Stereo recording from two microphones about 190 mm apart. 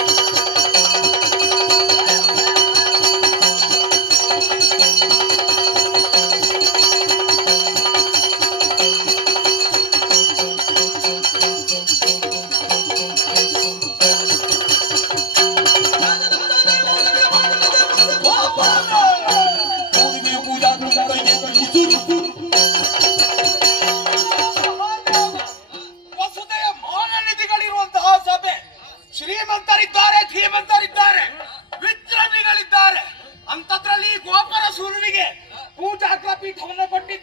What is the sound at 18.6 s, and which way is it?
Music, 25° left (ahead or behind).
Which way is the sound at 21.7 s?
50° left (ahead or behind).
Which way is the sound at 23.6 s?
50° left (ahead or behind).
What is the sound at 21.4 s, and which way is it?
Music, 25° left (ahead or behind).